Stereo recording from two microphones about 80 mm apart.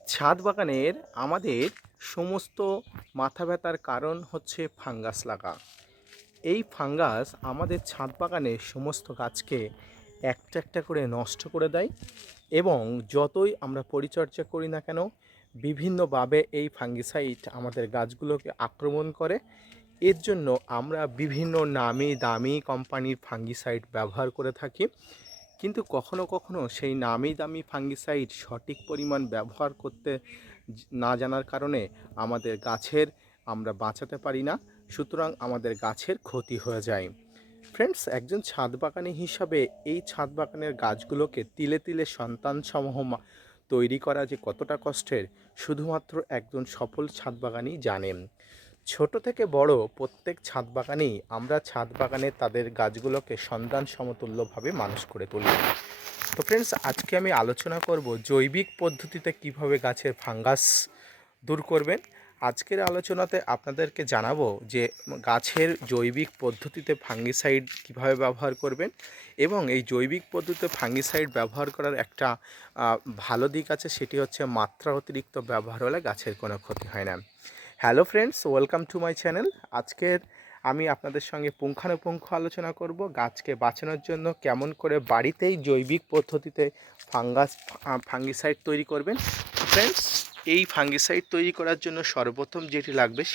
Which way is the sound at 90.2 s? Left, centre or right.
Centre.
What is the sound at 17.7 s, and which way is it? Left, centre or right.
Speech, left.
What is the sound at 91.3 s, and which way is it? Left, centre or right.
Speech, left.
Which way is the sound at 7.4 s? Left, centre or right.
Left.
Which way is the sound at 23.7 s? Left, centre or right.
Left.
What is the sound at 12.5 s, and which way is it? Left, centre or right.
Speech, left.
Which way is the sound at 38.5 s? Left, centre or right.
Left.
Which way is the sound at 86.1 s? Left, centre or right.
Left.